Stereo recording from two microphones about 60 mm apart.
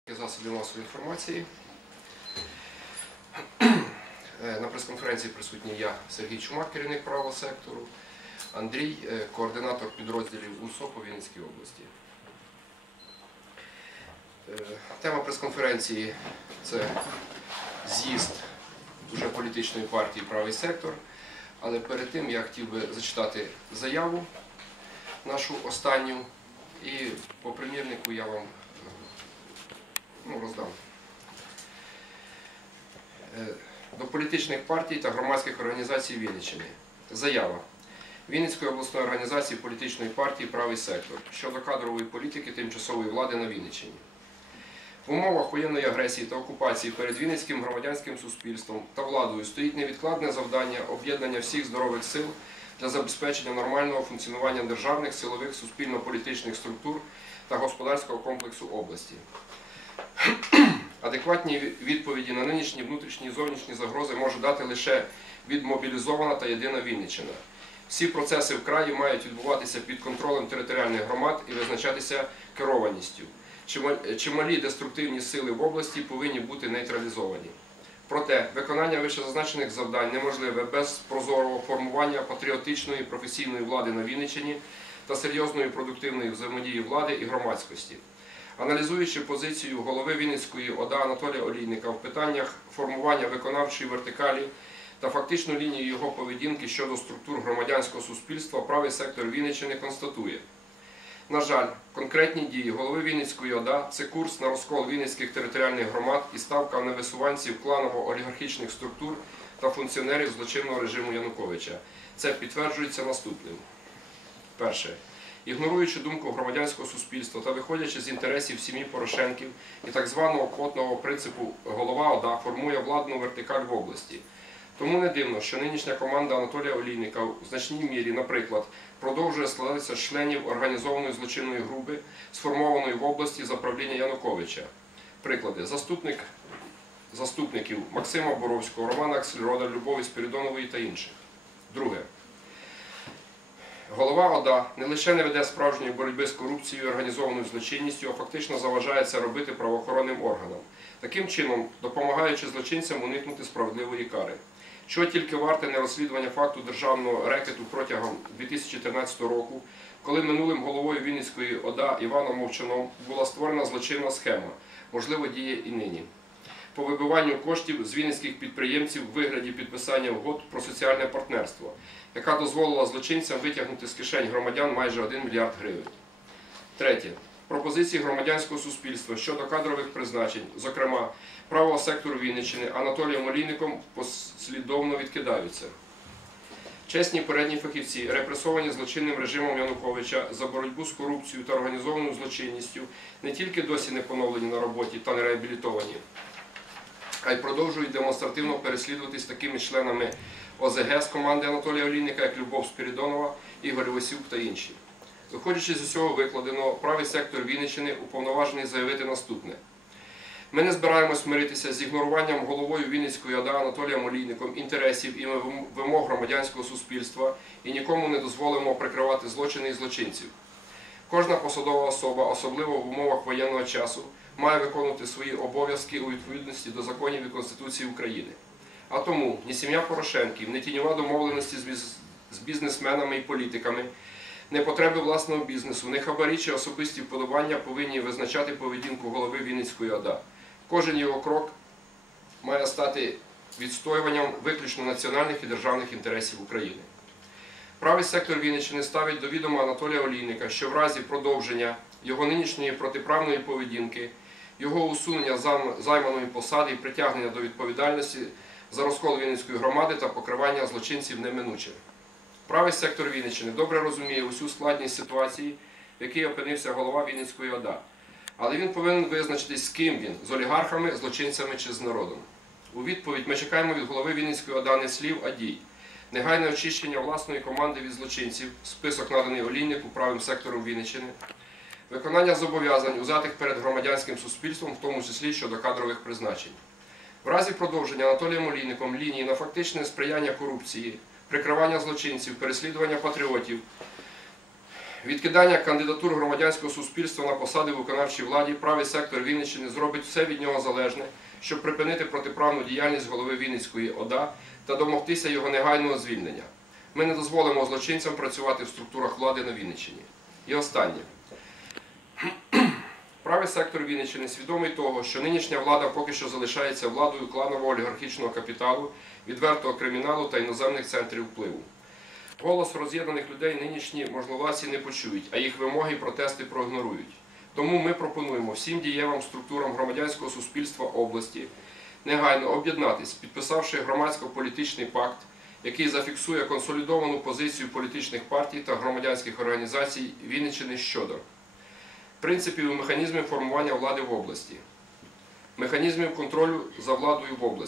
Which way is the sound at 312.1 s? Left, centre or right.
Centre.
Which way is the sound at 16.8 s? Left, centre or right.
Right.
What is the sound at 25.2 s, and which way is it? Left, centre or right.
Speech, centre.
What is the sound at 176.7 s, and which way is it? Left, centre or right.
Speech, centre.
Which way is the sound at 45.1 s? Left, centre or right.
Centre.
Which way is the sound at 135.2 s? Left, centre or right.
Centre.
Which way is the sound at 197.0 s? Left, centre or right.
Centre.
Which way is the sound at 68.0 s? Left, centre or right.
Centre.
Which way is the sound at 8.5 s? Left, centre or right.
Centre.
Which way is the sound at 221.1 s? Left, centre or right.
Centre.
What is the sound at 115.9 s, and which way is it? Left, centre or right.
Speech, centre.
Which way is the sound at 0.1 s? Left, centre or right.
Centre.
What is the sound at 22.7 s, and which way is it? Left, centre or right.
Speech, centre.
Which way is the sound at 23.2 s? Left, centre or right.
Centre.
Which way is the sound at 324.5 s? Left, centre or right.
Centre.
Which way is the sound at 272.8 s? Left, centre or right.
Centre.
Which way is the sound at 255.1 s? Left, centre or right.
Centre.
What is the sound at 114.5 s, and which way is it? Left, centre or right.
Speech, centre.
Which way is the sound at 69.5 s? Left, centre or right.
Centre.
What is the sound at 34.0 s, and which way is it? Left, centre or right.
Speech, centre.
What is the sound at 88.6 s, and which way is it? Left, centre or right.
Speech, centre.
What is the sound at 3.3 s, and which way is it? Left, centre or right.
Speech, centre.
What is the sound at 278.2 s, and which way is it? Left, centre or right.
Speech, centre.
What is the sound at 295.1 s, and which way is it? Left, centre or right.
Speech, centre.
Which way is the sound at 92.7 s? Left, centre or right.
Centre.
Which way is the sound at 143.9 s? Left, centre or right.
Centre.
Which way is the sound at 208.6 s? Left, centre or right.
Centre.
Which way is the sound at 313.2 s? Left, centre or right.
Centre.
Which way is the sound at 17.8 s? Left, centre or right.
Centre.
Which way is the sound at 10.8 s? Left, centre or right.
Centre.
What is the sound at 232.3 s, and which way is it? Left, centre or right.
Speech, centre.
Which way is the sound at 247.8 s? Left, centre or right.
Centre.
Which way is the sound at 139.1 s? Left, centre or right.
Centre.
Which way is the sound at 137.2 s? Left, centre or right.
Centre.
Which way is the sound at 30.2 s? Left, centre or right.
Centre.